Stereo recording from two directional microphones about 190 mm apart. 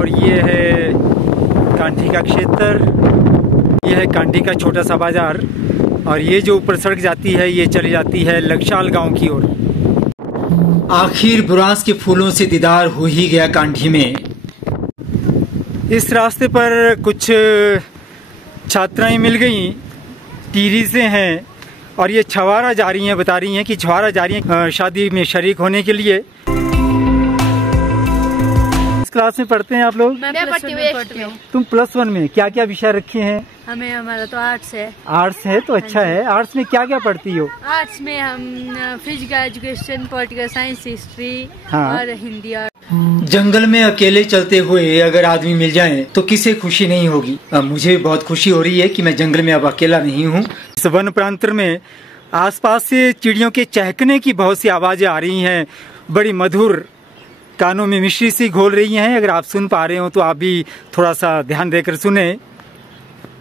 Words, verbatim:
और ये है कांठी का क्षेत्र, ये है कांठी का छोटा सा बाजार। और ये जो ऊपर सड़क जाती है ये चली जाती है लगशाल गांव की ओर। आखिर बुरांस के फूलों से दीदार हो ही गया कांठी में। इस रास्ते पर कुछ छात्राएं मिल गईं, टीरी से हैं और ये छवारा जा रही हैं, बता रही हैं कि छवारा जा रही हैं शादी में शरीक होने के लिए। इस क्लास में पढ़ते हैं आप लोग? मैं प्लस वन में पढ़ती हूँ। तुम प्लस वन में क्या क्या विषय रखे हैं? हमें हमारा तो आर्ट्स है। आर्ट्स है तो अच्छा है। आर्ट्स में क्या क्या पढ़ती हो? आर्ट्स में हम physical education, political science, history हाँ। और हिंदी। जंगल में अकेले चलते हुए अगर आदमी मिल जाए तो किसे खुशी नहीं होगी। मुझे बहुत खुशी हो रही है कि मैं जंगल में अब अकेला नहीं हूँ। इस वन प्रांतर में आसपास से चिड़ियों के चहकने की बहुत सी आवाजें आ रही हैं, बड़ी मधुर, कानों में मिश्री सी घोल रही हैं। अगर आप सुन पा रहे हो तो आप भी थोड़ा सा ध्यान देकर सुने।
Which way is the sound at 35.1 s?
10° right (ahead or behind).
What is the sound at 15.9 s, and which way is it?
Speech, centre (ahead or behind).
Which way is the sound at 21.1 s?
Centre (ahead or behind).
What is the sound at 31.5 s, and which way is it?
Speech, 10° right (ahead or behind).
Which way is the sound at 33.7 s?
20° left (ahead or behind).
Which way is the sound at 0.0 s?
5° left (ahead or behind).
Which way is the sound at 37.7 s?
25° left (ahead or behind).